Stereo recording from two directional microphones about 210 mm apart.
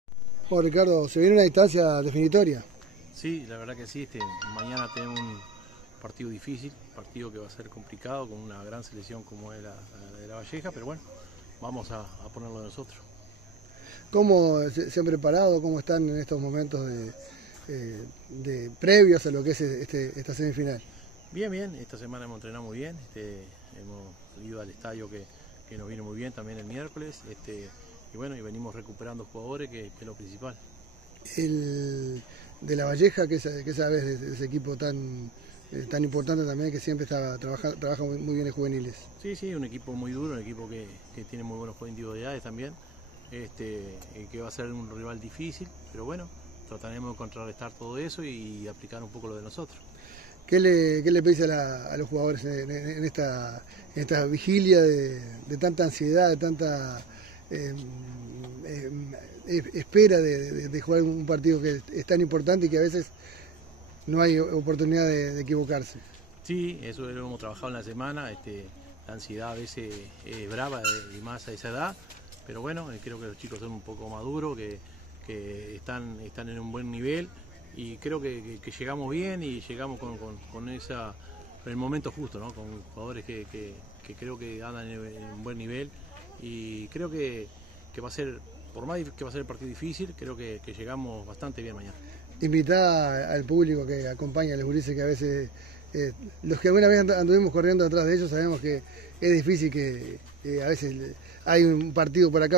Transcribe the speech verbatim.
Bueno, Ricardo, se viene una instancia definitoria. Sí, la verdad que sí. Este, mañana tenemos un partido difícil, un partido que va a ser complicado con una gran selección como es la, la de La Valleja, pero bueno, vamos a, a ponerlo de nosotros. ¿Cómo se han preparado? ¿Cómo están en estos momentos de, eh, de previos a lo que es este, esta semifinal? Bien, bien. Esta semana hemos entrenado muy bien. Este, hemos ido al estadio que, que nos viene muy bien también el miércoles. Este, y bueno, y venimos recuperando jugadores, que, que es lo principal. El de La Valleja, ¿qué, qué sabes de, de ese equipo tan, eh, tan importante también, que siempre está, trabaja, trabaja muy, muy bien en juveniles? Sí, sí, un equipo muy duro, un equipo que, que tiene muy buenos individualidades también. Este, que va a ser un rival difícil, pero bueno, trataremos de contrarrestar todo eso y aplicar un poco lo de nosotros. ¿Qué le, qué le pedís a, la, a los jugadores en, en, esta, en esta vigilia de, de tanta ansiedad, de tanta eh, eh, espera de, de, de jugar un partido que es tan importante y que a veces no hay oportunidad de, de equivocarse? Sí, eso lo hemos trabajado en la semana. Este, la ansiedad a veces es brava y más a esa edad. Pero bueno, creo que los chicos son un poco maduros, que, que están, están en un buen nivel y creo que, que, que llegamos bien y llegamos con, con, con, esa, con el momento justo, ¿no? Con jugadores que, que, que creo que andan en, en un buen nivel y creo que, que va a ser, por más que va a ser el partido difícil, creo que, que llegamos bastante bien mañana. Invitá al público que acompaña a los gurises, que a veces, eh, los que alguna vez anduvimos corriendo atrás de ellos, sabemos que es difícil, que eh, a veces hay un partido por acá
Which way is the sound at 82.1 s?
5° right (ahead or behind).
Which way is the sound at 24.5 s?
5° right (ahead or behind).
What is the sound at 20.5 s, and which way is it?
Speech, 45° right (ahead or behind).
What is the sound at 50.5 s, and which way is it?
A man's voice, 50° right (ahead or behind).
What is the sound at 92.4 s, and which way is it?
Speech, 50° right (ahead or behind).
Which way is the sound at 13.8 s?
45° right (ahead or behind).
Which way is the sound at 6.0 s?
Centre (ahead or behind).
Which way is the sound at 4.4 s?
20° right (ahead or behind).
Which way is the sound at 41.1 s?
5° right (ahead or behind).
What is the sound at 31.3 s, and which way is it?
Speech, 50° right (ahead or behind).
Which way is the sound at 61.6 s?
50° right (ahead or behind).